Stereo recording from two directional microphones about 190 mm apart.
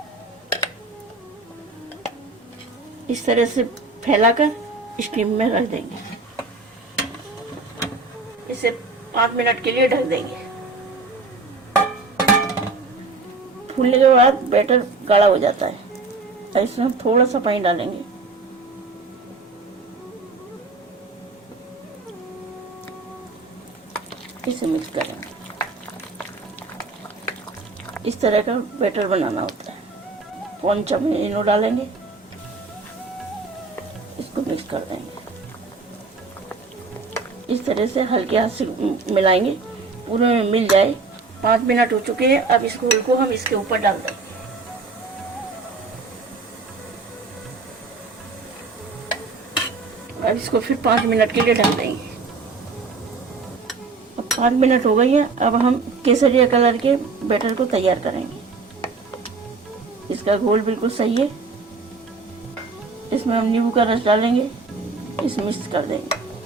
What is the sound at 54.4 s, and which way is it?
Speech, 40° right (ahead or behind).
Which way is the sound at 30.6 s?
35° right (ahead or behind).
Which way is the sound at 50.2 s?
55° right (ahead or behind).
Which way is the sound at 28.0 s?
30° right (ahead or behind).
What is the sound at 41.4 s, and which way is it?
Speech, 55° right (ahead or behind).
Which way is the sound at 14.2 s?
35° right (ahead or behind).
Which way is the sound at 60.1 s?
30° right (ahead or behind).